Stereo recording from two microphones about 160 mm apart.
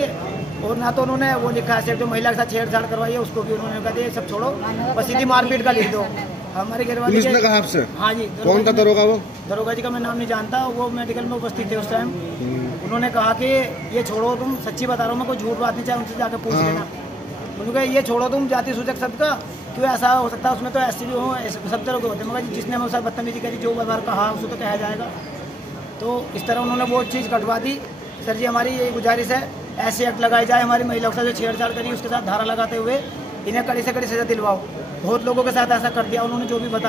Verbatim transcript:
और ना तो उन्होंने वो लिखा है, जो महिला के साथ छेड़छाड़ करवाई है उसको भी उन्होंने कहा सब छोड़ो, बस सीधी मारपीट का लिख दो। हमारे घर वाले ने कहा आपसे? हाँ जी। कौन था दरोगा? वो दरोगा जी का मैं नाम नहीं जानता, वो मेडिकल में उपस्थित थे उस टाइम। उन्होंने कहा कि ये छोड़ो तुम, सच्ची बता रहा हूँ मैं, कोई झूठ बात नहीं, चाहे उनसे जाकर पूछ लेना। उन्होंने कहा ये छोड़ो तुम, जाति सूचक शब्द का क्यों ऐसा हो सकता है, उसमें तो ऐसे भी हो सब तरह के होते हैं, मगर जिसने हमें बदतमीजी करी, जो व्यवहार कहा उसको तो कहा जाएगा। तो इस तरह उन्होंने वो चीज़ कटवा दी। सर जी हमारी यही गुजारिश है, ऐसे एक्ट लगाए जाए, हमारी महिलाओं के साथ जो छेड़छाड़ करी उसके साथ धारा लगाते हुए इन्हें कड़ी से कड़ी सजा दिलवाओ। बहुत लोगों के साथ ऐसा कर दिया उन्होंने, जो भी बताया।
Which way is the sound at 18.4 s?
5° left (ahead or behind).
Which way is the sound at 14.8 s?
15° left (ahead or behind).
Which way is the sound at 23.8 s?
15° left (ahead or behind).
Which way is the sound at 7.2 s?
90° left.